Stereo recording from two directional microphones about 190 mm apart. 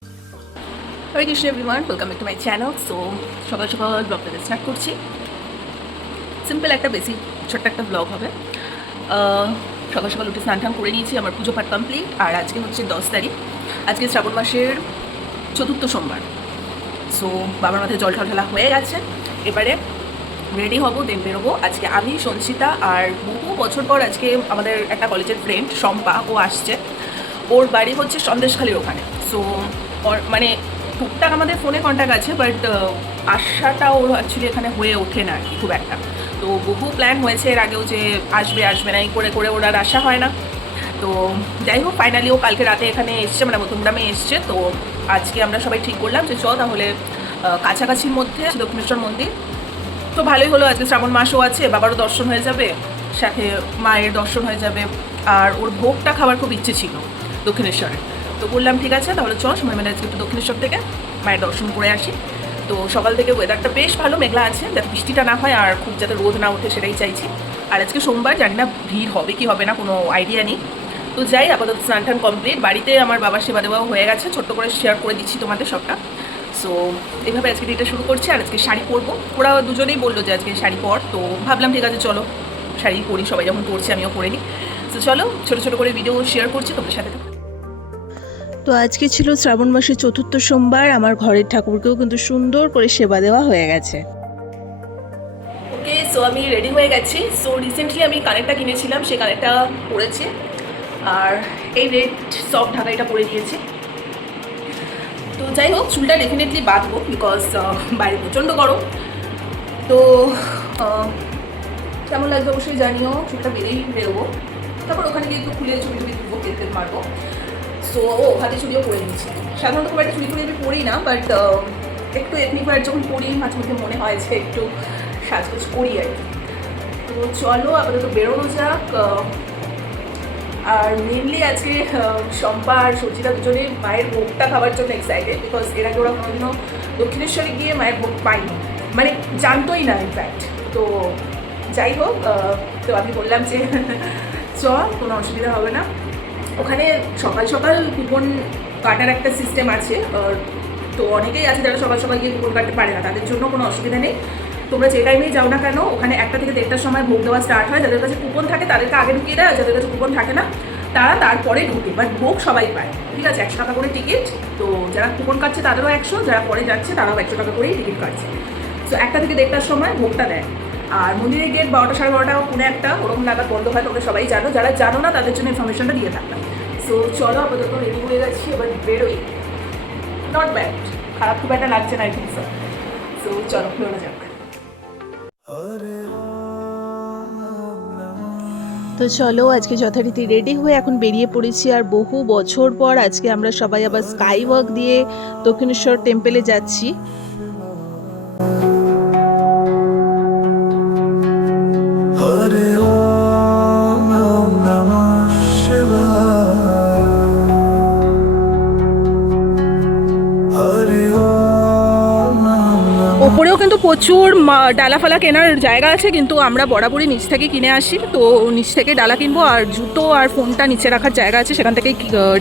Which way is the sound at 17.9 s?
10° right (ahead or behind).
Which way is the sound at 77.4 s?
10° right (ahead or behind).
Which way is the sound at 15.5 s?
10° right (ahead or behind).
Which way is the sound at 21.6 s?
10° right (ahead or behind).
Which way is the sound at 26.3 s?
10° right (ahead or behind).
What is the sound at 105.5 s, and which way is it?
A woman's voice, 10° right (ahead or behind).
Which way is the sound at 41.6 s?
10° right (ahead or behind).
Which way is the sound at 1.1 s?
15° right (ahead or behind).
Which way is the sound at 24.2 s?
10° right (ahead or behind).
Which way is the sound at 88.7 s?
50° left (ahead or behind).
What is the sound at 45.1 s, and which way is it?
A woman's voice, 10° right (ahead or behind).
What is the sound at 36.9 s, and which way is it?
A woman's voice, 10° right (ahead or behind).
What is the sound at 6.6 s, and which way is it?
Speech, 10° right (ahead or behind).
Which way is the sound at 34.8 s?
10° right (ahead or behind).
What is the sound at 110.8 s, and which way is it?
A woman's voice, 10° right (ahead or behind).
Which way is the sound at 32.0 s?
10° right (ahead or behind).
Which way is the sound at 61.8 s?
10° right (ahead or behind).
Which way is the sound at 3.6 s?
10° right (ahead or behind).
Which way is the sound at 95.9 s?
10° right (ahead or behind).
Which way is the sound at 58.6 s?
10° right (ahead or behind).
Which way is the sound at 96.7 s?
10° right (ahead or behind).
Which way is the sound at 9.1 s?
5° right (ahead or behind).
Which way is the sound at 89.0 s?
45° left (ahead or behind).